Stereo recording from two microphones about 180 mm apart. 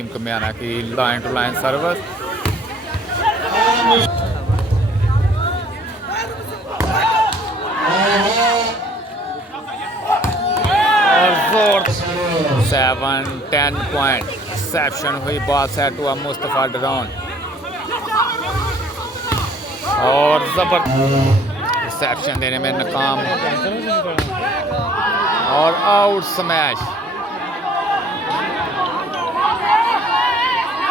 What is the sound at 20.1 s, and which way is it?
Speech, 10° left (ahead or behind).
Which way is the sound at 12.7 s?
20° left (ahead or behind).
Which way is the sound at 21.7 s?
20° left (ahead or behind).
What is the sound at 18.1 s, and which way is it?
Music, 20° left (ahead or behind).